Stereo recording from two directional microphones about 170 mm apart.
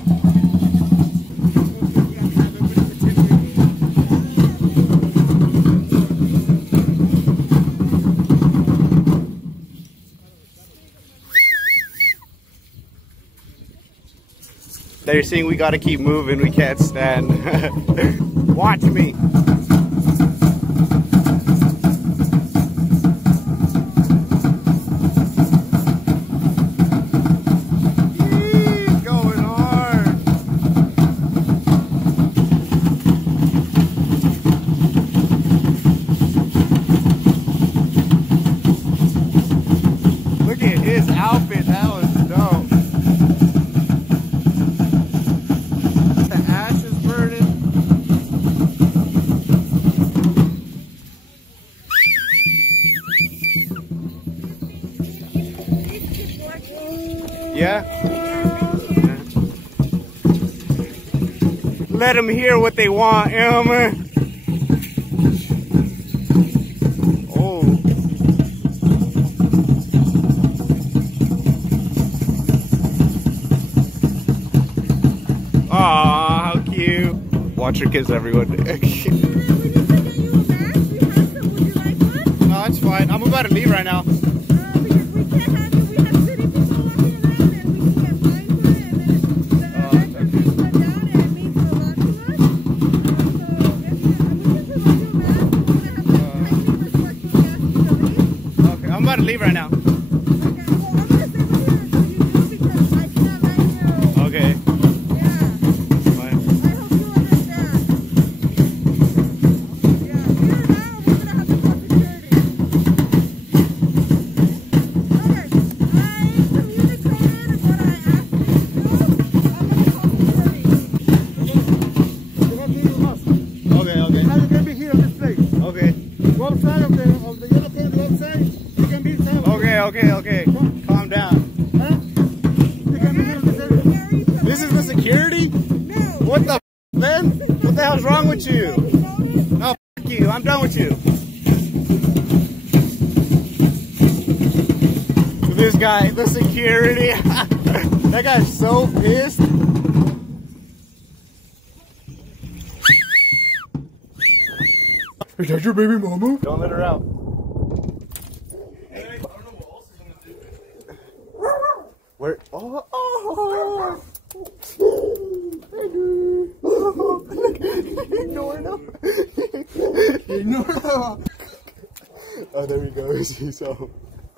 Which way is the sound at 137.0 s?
30° left (ahead or behind).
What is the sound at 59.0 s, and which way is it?
Clip-clop, 5° left (ahead or behind).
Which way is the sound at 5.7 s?
10° left (ahead or behind).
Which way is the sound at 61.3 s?
10° left (ahead or behind).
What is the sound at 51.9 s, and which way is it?
Music, 45° left (ahead or behind).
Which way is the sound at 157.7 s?
30° right (ahead or behind).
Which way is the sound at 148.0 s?
30° left (ahead or behind).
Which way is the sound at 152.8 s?
30° left (ahead or behind).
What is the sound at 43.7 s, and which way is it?
Vehicle, 20° left (ahead or behind).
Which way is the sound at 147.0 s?
20° left (ahead or behind).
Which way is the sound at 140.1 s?
15° left (ahead or behind).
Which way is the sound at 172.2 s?
25° right (ahead or behind).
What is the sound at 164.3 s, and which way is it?
Dog, 30° right (ahead or behind).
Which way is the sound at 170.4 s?
20° left (ahead or behind).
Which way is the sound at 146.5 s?
15° left (ahead or behind).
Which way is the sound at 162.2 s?
10° right (ahead or behind).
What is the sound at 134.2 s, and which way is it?
Music, 25° left (ahead or behind).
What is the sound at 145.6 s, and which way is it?
Music, 25° left (ahead or behind).